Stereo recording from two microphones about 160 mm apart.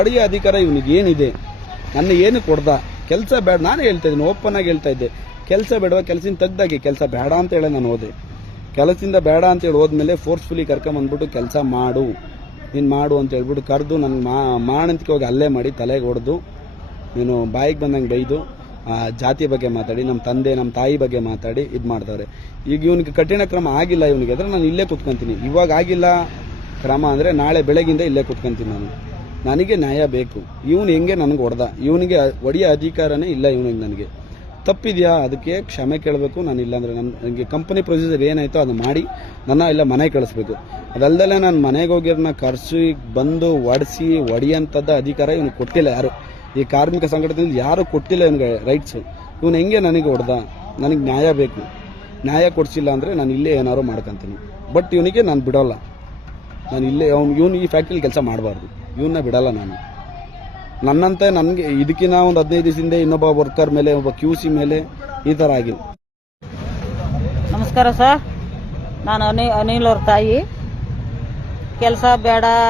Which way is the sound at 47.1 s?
30° left (ahead or behind).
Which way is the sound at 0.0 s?
30° left (ahead or behind).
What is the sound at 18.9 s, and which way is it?
A man's voice, 40° left (ahead or behind).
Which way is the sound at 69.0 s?
5° left (ahead or behind).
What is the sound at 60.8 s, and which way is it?
A man's voice, 35° left (ahead or behind).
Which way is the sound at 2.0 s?
40° left (ahead or behind).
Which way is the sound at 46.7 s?
40° left (ahead or behind).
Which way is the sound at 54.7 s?
25° left (ahead or behind).